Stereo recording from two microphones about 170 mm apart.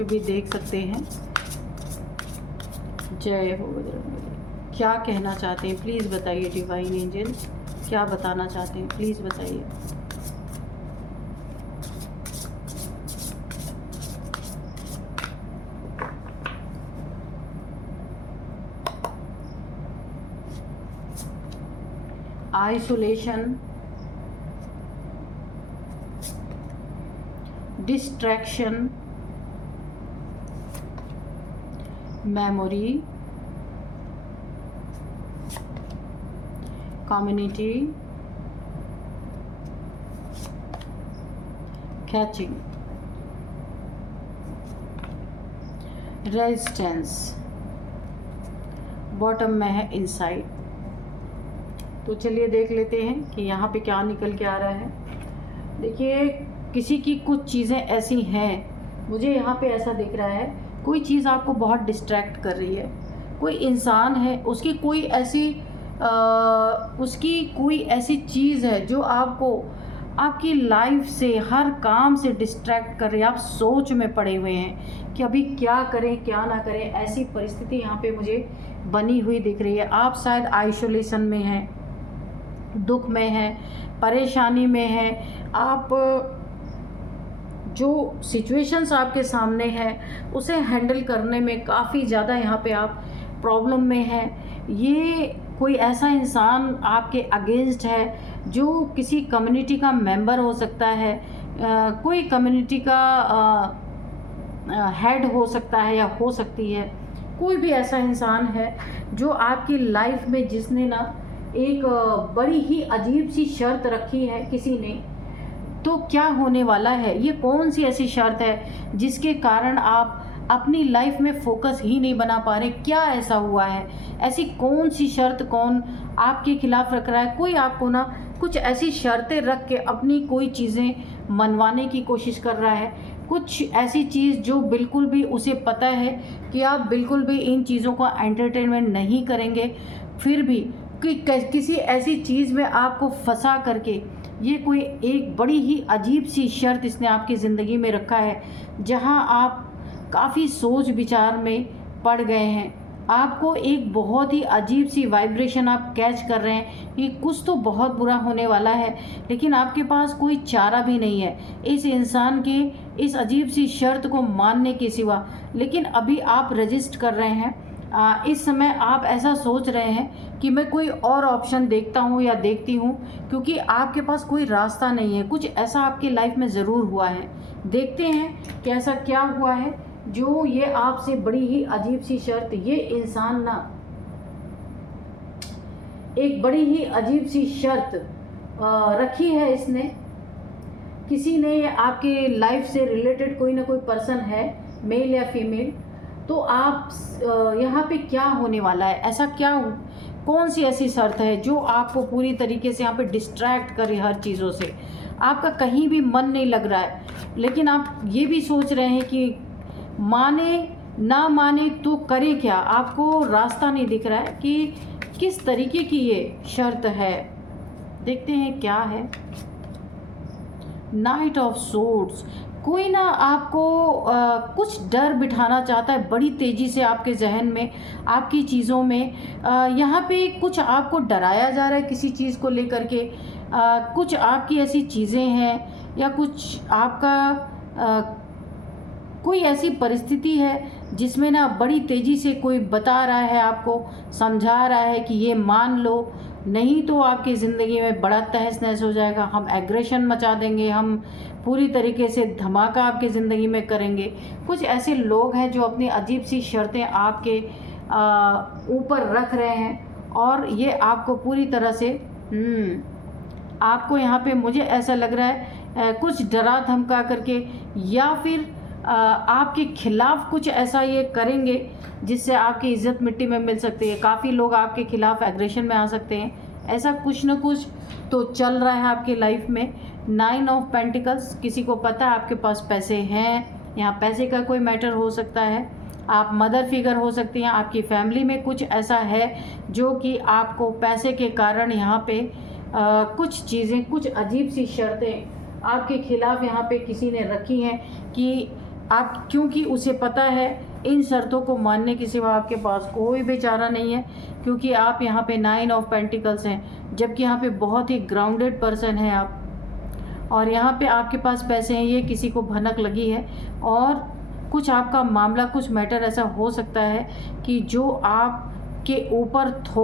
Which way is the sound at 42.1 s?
40° left (ahead or behind).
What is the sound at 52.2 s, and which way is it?
A woman's voice, 45° left (ahead or behind).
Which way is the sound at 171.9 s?
40° left (ahead or behind).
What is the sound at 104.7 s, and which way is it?
A woman's voice, 40° left (ahead or behind).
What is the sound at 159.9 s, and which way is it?
A woman's voice, 35° left (ahead or behind).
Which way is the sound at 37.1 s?
45° left (ahead or behind).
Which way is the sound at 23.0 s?
45° left (ahead or behind).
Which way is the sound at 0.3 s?
40° left (ahead or behind).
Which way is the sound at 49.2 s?
40° left (ahead or behind).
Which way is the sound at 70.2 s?
35° left (ahead or behind).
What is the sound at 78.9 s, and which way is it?
A woman's voice, 50° left (ahead or behind).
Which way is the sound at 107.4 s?
25° left (ahead or behind).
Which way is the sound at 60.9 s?
45° left (ahead or behind).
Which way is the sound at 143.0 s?
35° left (ahead or behind).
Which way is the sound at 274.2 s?
40° left (ahead or behind).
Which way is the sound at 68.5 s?
25° left (ahead or behind).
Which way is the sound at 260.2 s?
40° left (ahead or behind).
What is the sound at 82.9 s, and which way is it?
A woman's voice, 40° left (ahead or behind).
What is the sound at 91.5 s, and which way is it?
A woman's voice, 25° left (ahead or behind).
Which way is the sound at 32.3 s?
40° left (ahead or behind).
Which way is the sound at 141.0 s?
25° left (ahead or behind).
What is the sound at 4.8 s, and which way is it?
A woman's voice, 35° left (ahead or behind).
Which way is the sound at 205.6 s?
35° left (ahead or behind).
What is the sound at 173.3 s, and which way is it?
A woman's voice, 30° left (ahead or behind).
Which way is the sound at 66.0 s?
20° left (ahead or behind).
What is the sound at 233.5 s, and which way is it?
A woman's voice, 35° left (ahead or behind).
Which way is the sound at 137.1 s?
25° left (ahead or behind).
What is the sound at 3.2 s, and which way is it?
A woman's voice, 40° left (ahead or behind).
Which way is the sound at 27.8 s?
45° left (ahead or behind).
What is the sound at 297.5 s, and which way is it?
A woman's voice, 45° left (ahead or behind).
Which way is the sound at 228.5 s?
35° left (ahead or behind).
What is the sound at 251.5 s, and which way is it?
A woman's voice, 35° left (ahead or behind).